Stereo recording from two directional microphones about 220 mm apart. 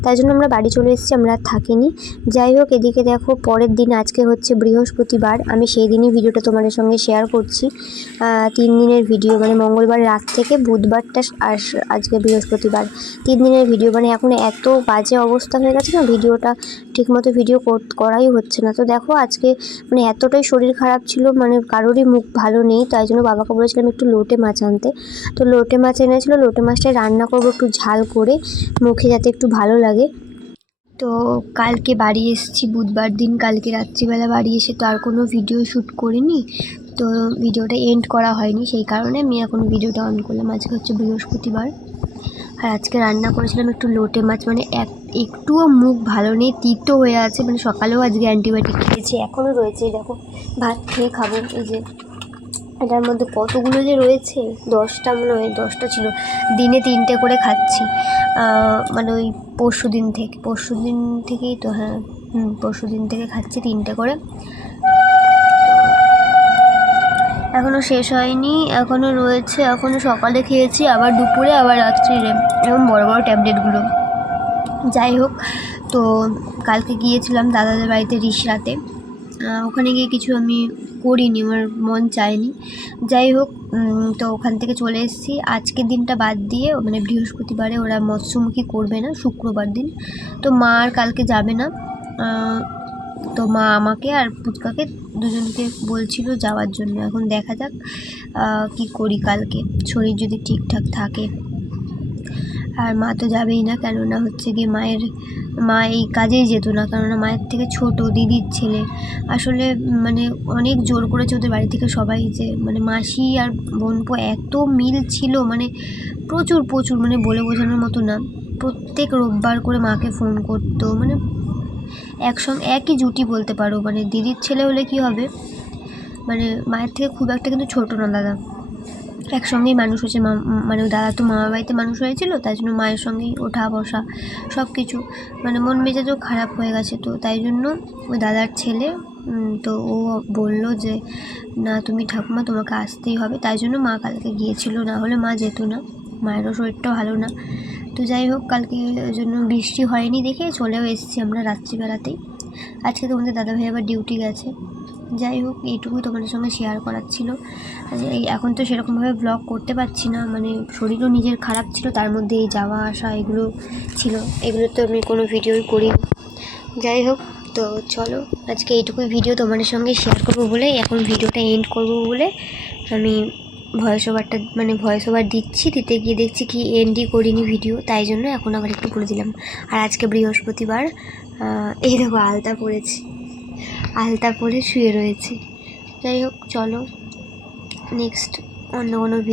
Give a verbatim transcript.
তাই জন্য আমরা বাড়ি চলে এসেছি, আমরা আর থাকিনি। যাই হোক, এদিকে দেখো পরের দিন আজকে হচ্ছে বৃহস্পতিবার, আমি সেই দিনই ভিডিওটা তোমাদের সঙ্গে শেয়ার করছি। তিন দিনের ভিডিও, মানে মঙ্গলবার রাত থেকে বুধবারটা আর আজকে বৃহস্পতিবার, তিন দিনের ভিডিও। মানে এখন এত বাজে অবস্থা হয়ে গেছে না, ভিডিওটা ঠিকমতো ভিডিও করাই হচ্ছে না। তো দেখো আজকে মানে এতটাই শরীর খারাপ ছিল, মানে কারোরই মুখ ভালো নেই, তাই জন্য বাবাকে বলেছিলাম একটু লোটে মাছ আনতে। তো লোটে মাছ এনেছিল, লোটে মাছটা রান্না করবো একটু ঝাল করে, মুখে যাতে একটু ভালো লাগে। তো কালকে বাড়ি এসেছি বুধবার দিন, কালকে রাত্রিবেলা বাড়ি এসে তো আর কোনো ভিডিও শ্যুট করিনি, তো ভিডিওটা এন্ড করা হয়নি, সেই কারণে আমি এখন ভিডিওটা অন করলাম। আজকে হচ্ছে বৃহস্পতিবার, আর আজকে রান্না করেছিলাম একটু লোটে মাছ, মানে এক একটুও মুখ ভালো নেই, তিতো হয়ে আছে, মানে সকালেও আজকে অ্যান্টিবায়োটিক খেয়েছি, এখনও রয়েছে। দেখো ভাত খেয়ে খাবো, এই যে এটার মধ্যে কতগুলো যে রয়েছে, দশটা মনে হয়, দশটা ছিল, দিনে তিনটে করে খাচ্ছি, মানে ওই পরশু দিন থেকে পরশু দিন থেকেই তো হ্যাঁ হুম পরশু দিন থেকে খাচ্ছি তিনটে করে। এখনও শেষ হয়নি, এখনও রয়েছে, এখনও সকালে খেয়েছি, আবার দুপুরে, আবার রাত্রিরে, এরকম বড়ো বড়ো ট্যাবলেটগুলো। যাই হোক, তো কালকে গিয়েছিলাম দাদাদের বাড়িতে রিসরাতে, ওখানে গিয়ে কিছু আমি করিনি, আমার মন চায়নি। যাই হোক, তো ওখান থেকে চলে এসেছি। আজকের দিনটা বাদ দিয়ে, মানে বৃহস্পতিবারে ওরা মৎস্যমুখী করবে না, শুক্রবার দিন, তো মা আর কালকে যাবে না, তো মা আমাকে আর পুচকাকে দুজনকে বলছিল যাওয়ার জন্য। এখন দেখা যাক কি করি কালকে, শরীর যদি ঠিকঠাক থাকে। আর মা তো যাবেই না, কেননা হচ্ছে গিয়ে মায়ের মা এই কাজেই যেত না, কেননা মায়ের থেকে ছোট দিদির ছেলে, আসলে মানে অনেক জোর করেছে ওদের বাড়ি থেকে সবাই, যে মানে মাসি আর বোনপো এত মিল ছিল, মানে প্রচুর প্রচুর মানে বলে বোঝানোর মতো না। প্রত্যেক রোববার করে মাকে ফোন করতো, মানে একসঙ্গে একই জুটি বলতে পারো। মানে দিদির ছেলে হলে কি হবে, মানে মায়ের থেকে খুব একটা কিন্তু ছোটো না দাদা, একসঙ্গেই মানুষ হয়েছে, মা মানে দাদা তো মামার বাড়িতে মানুষ হয়েছিল, তাই জন্য মায়ের সঙ্গেই ওঠা বসা সব কিছু, মানে মন মেজাজও খারাপ হয়ে গেছে। তো তাই জন্য ওই দাদার ছেলে, তো ও বলল যে না তুমি ঠাকুমা তোমাকে আসতেই হবে, তাই জন্য মা কালকে গিয়েছিল, না হলে মা যেত না, মায়েরও শরীরটাও ভালো না। তো যাই হোক, কালকে ওই জন্য বৃষ্টি হয়নি দেখে চলেও এসেছি আমরা রাত্রিবেলাতেই। আজকে তোমাদের দাদাভাই আবার ডিউটি গেছে। যাই হোক, এইটুকুই তোমাদের সঙ্গে শেয়ার করার ছিল। এই এখন তো সেরকমভাবে ব্লগ করতে পারছি না, মানে শরীরও নিজের খারাপ ছিল, তার মধ্যে এই যাওয়া আসা এগুলো ছিল, এগুলো তো আমি কোনো ভিডিওই করিনি। যাই হোক, তো চলো আজকে এইটুকুই ভিডিও তোমাদের সঙ্গে শেয়ার করবো বলে, এখন ভিডিওটা এন্ড করবো বলে আমি ভয়েস ওভারটা মানে ভয়েস ওভার দিচ্ছি, দিতে গিয়ে দেখছি কি এন্ডই করিনি ভিডিও, তাই জন্য এখন আবার একটু করে দিলাম। আর আজকে বৃহস্পতিবার, এই দেখো আলতা পরেছি, আলতা পরে শুয়ে রয়েছে। যাই হোক, চলো নেক্সট অন্য কোনো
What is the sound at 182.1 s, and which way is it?
A woman's voice, 35° left (ahead or behind).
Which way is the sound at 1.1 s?
5° left (ahead or behind).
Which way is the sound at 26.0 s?
20° left (ahead or behind).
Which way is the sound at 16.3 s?
Centre (ahead or behind).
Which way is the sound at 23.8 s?
Centre (ahead or behind).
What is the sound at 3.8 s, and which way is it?
Speech, centre (ahead or behind).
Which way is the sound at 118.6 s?
Centre (ahead or behind).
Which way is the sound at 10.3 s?
20° left (ahead or behind).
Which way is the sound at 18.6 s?
Centre (ahead or behind).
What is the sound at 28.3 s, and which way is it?
Speech, 15° left (ahead or behind).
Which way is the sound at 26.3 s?
Centre (ahead or behind).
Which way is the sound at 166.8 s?
5° right (ahead or behind).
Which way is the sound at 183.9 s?
5° right (ahead or behind).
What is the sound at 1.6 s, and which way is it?
Speech, 20° left (ahead or behind).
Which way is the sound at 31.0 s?
5° right (ahead or behind).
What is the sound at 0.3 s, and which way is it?
Speech, centre (ahead or behind).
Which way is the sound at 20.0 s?
20° left (ahead or behind).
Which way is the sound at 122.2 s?
5° right (ahead or behind).